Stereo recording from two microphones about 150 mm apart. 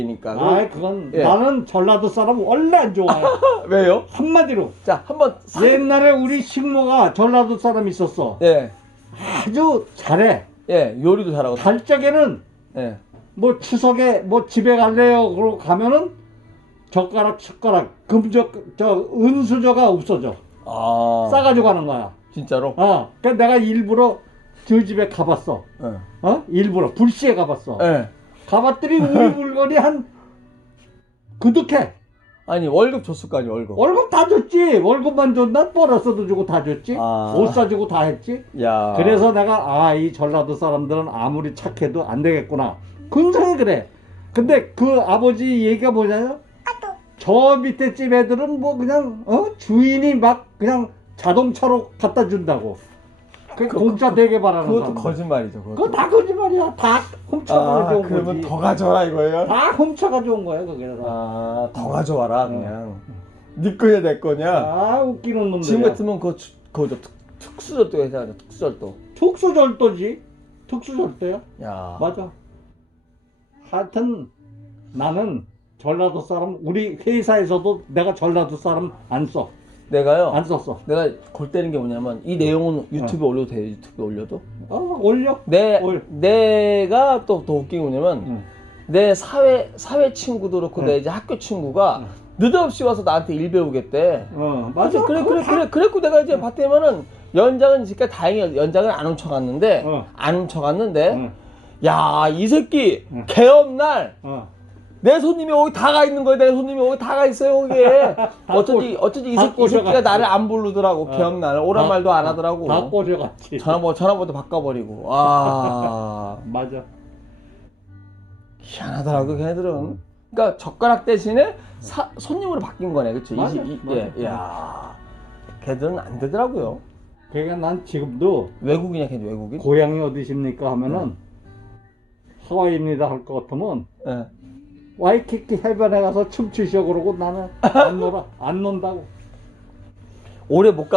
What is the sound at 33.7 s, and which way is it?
Speech, 35° right (ahead or behind).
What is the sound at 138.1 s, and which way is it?
A man's voice, 45° right (ahead or behind).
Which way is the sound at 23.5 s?
35° right (ahead or behind).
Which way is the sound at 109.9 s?
5° left (ahead or behind).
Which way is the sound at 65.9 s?
10° left (ahead or behind).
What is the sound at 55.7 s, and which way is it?
Speech, 35° right (ahead or behind).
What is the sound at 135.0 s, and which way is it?
Speech, 30° right (ahead or behind).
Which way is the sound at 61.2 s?
25° left (ahead or behind).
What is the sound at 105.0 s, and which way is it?
A man's voice, 5° left (ahead or behind).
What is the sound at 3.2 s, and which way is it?
Speech, 10° left (ahead or behind).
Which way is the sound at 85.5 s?
5° left (ahead or behind).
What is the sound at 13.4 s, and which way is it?
Speech, 35° right (ahead or behind).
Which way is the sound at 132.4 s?
35° right (ahead or behind).